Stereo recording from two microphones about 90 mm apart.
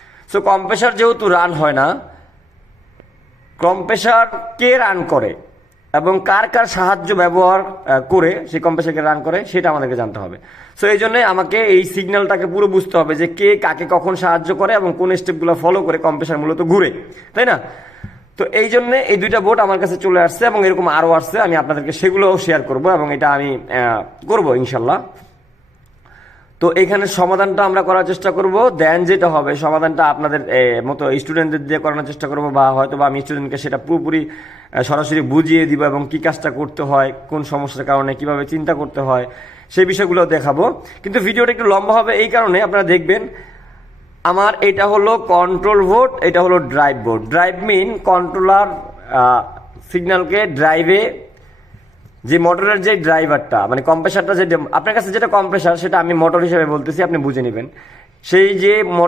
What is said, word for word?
So compressor যেহেতু run হয় না, কম্প্রেসার কে রান করে এবং কার কার সাহায্য ব্যবহার করে সেই কম্প্রেসারকে রান করে সেটা আমাদেরকে জানতে হবে। সো এই জন্যই আমাকে এই সিগন্যালটাকে পুরো বুঝতে হবে যে কে কাকে কখন সাহায্য করে এবং কোন স্টেপগুলো ফলো করে কম্প্রেসার মূলত ঘুরে, তাই না? তো এই জন্য এই দুইটা বোর্ড আমার কাছে চলে আসছে এবং এরকম আরও আসছে, আমি আপনাদেরকে সেগুলোও শেয়ার করব এবং এটা আমি করব ইনশাল্লাহ। তো এখানে সমাধানটা আমরা করার চেষ্টা করব, দেন যেটা হবে সমাধানটা আপনাদের মতো স্টুডেন্টদের দিয়ে করানোর চেষ্টা করব, বা হয়তো বা আমি স্টুডেন্টকে সেটা পুরোপুরি সরাসরি বুঝিয়ে দিব এবং কী কাজটা করতে হয়, কোন সমস্যার কারণে কিভাবে চিন্তা করতে হয় সেই বিষয়গুলো দেখাবো। কিন্তু ভিডিওটা একটু লম্বা হবে এই কারণে, আপনারা দেখবেন আমার এটা হলো কন্ট্রোল বোর্ড, এটা হলো ড্রাইভ বোর্ড। ড্রাইভ মিন কন্ট্রোলার সিগন্যালকে ড্রাইভে, যে মোটরের যে ড্রাইভারটা মানে কম্প্রেসারটা, যে আপনার কাছে যেটা কম্প্রেসার সেটা আমি মোটর হিসেবে বলতেছি, আপনি বুঝে নেবেন। সেই যে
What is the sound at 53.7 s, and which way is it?
A man's voice, 35° left (ahead or behind).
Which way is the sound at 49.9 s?
5° left (ahead or behind).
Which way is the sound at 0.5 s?
20° left (ahead or behind).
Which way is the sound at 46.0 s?
25° left (ahead or behind).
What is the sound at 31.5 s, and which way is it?
Speech, 5° left (ahead or behind).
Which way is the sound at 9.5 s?
10° left (ahead or behind).